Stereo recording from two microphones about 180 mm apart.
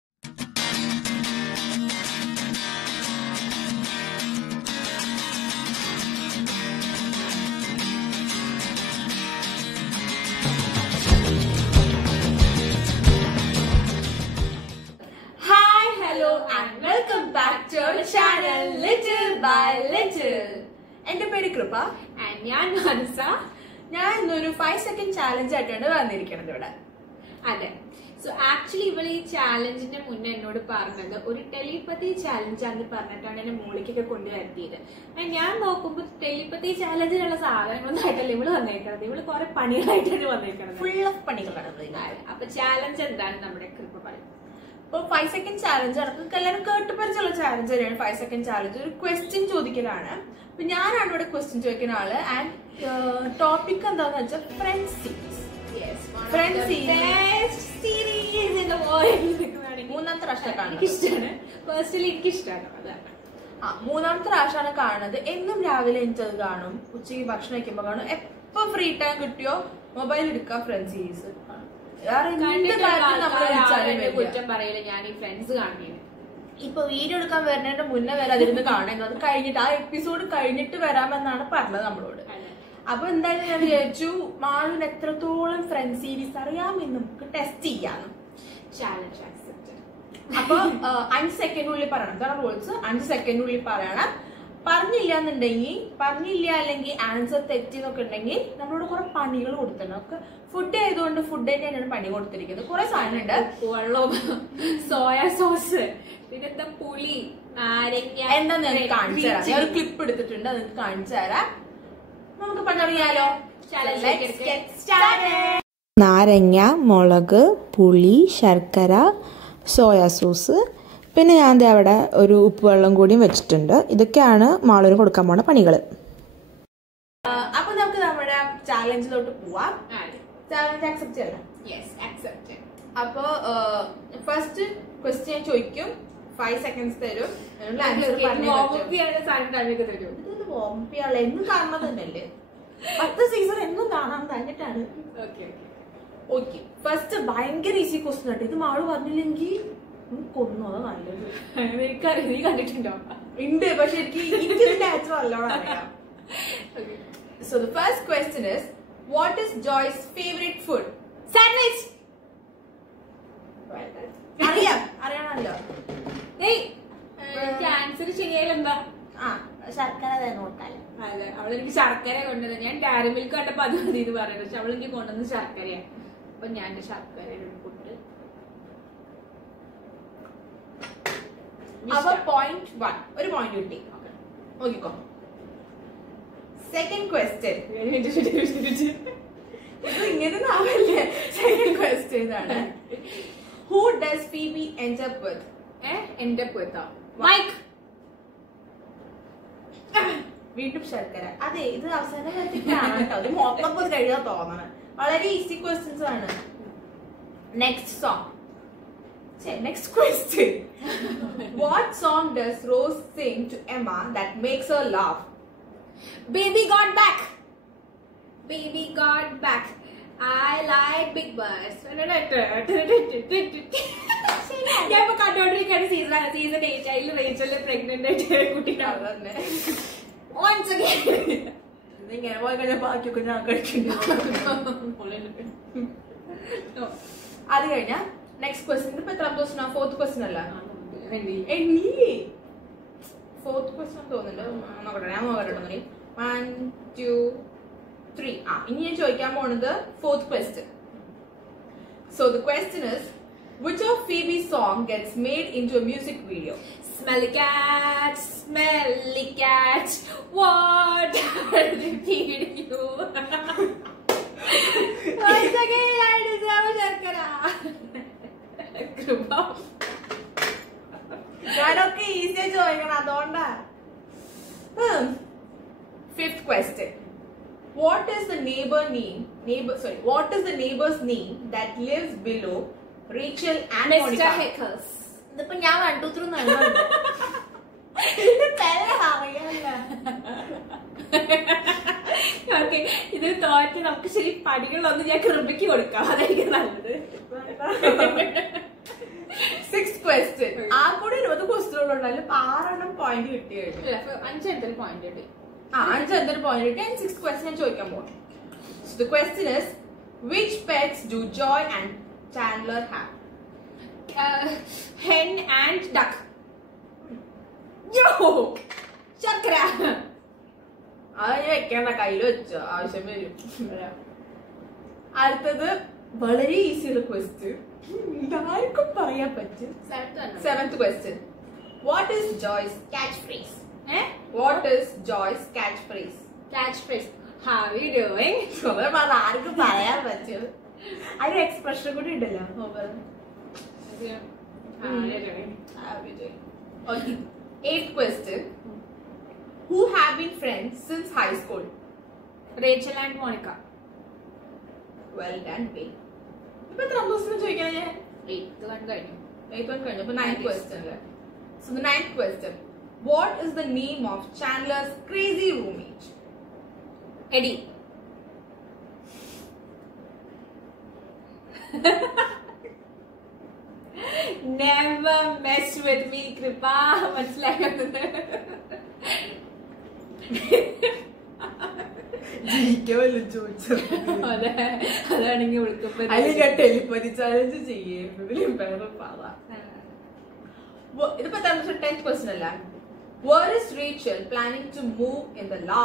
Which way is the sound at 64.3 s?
Centre (ahead or behind).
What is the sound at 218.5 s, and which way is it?
A woman's voice, 25° right (ahead or behind).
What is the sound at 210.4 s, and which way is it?
Speech, 5° left (ahead or behind).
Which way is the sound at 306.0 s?
10° left (ahead or behind).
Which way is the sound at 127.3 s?
Centre (ahead or behind).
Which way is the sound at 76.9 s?
5° left (ahead or behind).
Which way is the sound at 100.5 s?
Centre (ahead or behind).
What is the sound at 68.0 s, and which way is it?
A woman's voice, centre (ahead or behind).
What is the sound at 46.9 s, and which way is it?
A woman's voice, centre (ahead or behind).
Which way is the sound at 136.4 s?
Centre (ahead or behind).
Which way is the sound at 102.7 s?
Centre (ahead or behind).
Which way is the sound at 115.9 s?
45° right (ahead or behind).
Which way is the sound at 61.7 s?
25° right (ahead or behind).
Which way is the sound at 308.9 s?
Centre (ahead or behind).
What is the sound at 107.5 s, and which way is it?
Speech, 20° right (ahead or behind).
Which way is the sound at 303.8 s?
20° right (ahead or behind).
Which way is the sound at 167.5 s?
20° right (ahead or behind).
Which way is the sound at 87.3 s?
Centre (ahead or behind).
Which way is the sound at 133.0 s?
Centre (ahead or behind).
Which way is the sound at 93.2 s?
Centre (ahead or behind).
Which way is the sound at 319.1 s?
25° right (ahead or behind).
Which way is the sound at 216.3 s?
25° right (ahead or behind).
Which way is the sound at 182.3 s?
10° left (ahead or behind).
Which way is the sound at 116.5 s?
45° right (ahead or behind).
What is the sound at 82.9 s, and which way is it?
A woman's voice, centre (ahead or behind).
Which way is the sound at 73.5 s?
20° right (ahead or behind).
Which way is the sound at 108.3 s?
Centre (ahead or behind).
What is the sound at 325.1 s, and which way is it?
A woman's voice, centre (ahead or behind).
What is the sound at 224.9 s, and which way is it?
A woman's voice, 20° right (ahead or behind).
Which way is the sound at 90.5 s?
Centre (ahead or behind).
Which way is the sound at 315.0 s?
25° right (ahead or behind).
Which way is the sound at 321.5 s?
5° left (ahead or behind).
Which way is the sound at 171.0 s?
25° right (ahead or behind).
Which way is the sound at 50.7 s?
Centre (ahead or behind).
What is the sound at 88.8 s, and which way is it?
A woman's voice, 25° right (ahead or behind).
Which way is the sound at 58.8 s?
20° right (ahead or behind).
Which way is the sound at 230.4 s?
25° right (ahead or behind).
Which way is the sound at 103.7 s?
25° right (ahead or behind).